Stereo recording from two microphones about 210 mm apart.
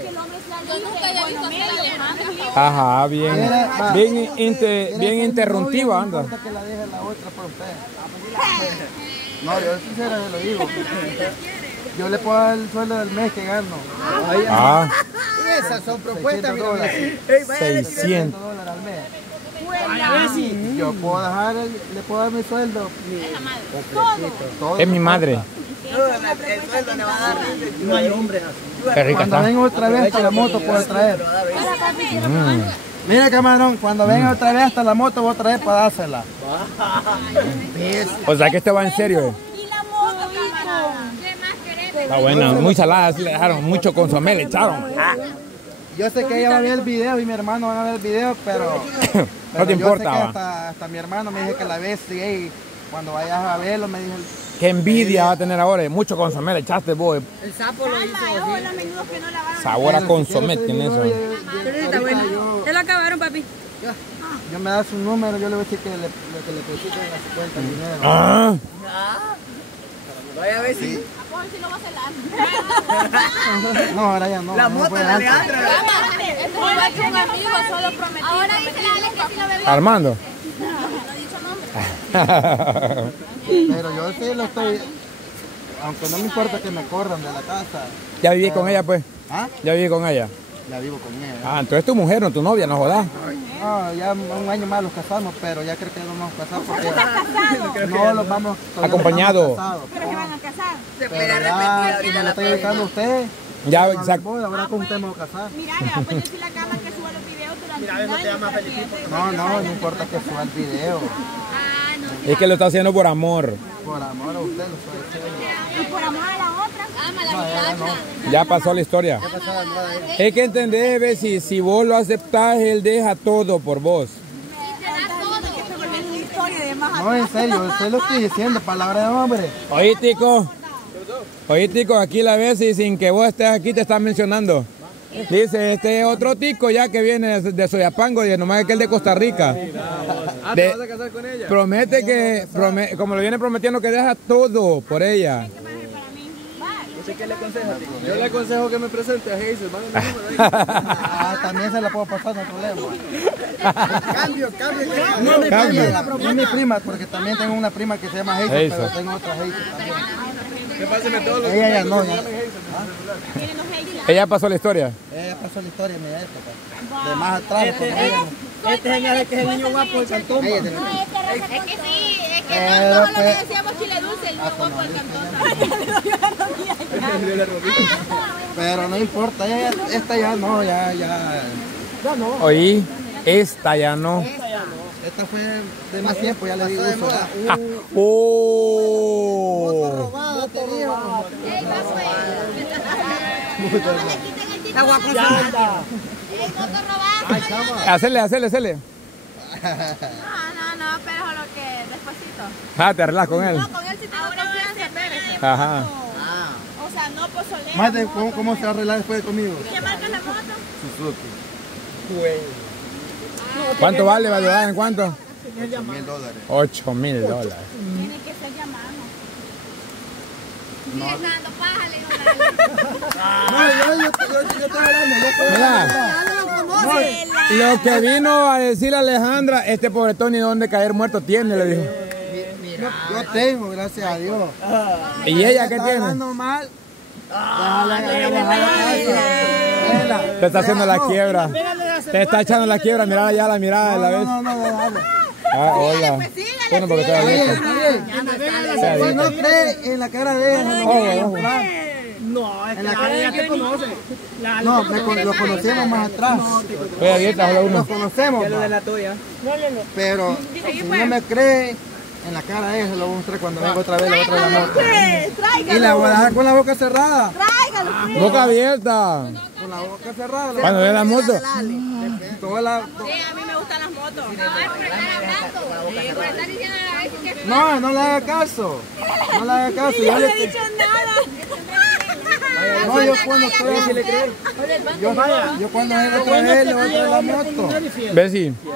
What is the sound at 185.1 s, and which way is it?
Speech, 55° right (ahead or behind).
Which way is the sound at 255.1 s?
50° left (ahead or behind).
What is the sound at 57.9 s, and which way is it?
Speech, 15° right (ahead or behind).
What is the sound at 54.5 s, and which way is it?
Speech, 10° right (ahead or behind).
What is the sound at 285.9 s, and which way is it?
Speech, 55° right (ahead or behind).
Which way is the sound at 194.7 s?
55° left (ahead or behind).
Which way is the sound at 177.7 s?
20° right (ahead or behind).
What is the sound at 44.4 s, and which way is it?
Speech, 25° right (ahead or behind).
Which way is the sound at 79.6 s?
15° right (ahead or behind).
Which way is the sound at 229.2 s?
35° right (ahead or behind).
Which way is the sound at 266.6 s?
55° right (ahead or behind).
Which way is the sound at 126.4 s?
15° right (ahead or behind).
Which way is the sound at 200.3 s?
5° left (ahead or behind).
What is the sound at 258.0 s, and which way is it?
Speech, 10° left (ahead or behind).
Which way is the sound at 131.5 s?
40° right (ahead or behind).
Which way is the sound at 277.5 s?
5° left (ahead or behind).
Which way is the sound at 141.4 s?
55° right (ahead or behind).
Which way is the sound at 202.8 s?
5° left (ahead or behind).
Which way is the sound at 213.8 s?
20° right (ahead or behind).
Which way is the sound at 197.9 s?
10° right (ahead or behind).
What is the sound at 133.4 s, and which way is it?
Speech, 40° right (ahead or behind).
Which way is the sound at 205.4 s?
5° right (ahead or behind).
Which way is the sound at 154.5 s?
50° right (ahead or behind).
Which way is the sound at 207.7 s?
10° left (ahead or behind).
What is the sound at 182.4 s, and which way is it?
Speech, 15° left (ahead or behind).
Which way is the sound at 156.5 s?
15° left (ahead or behind).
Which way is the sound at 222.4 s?
50° left (ahead or behind).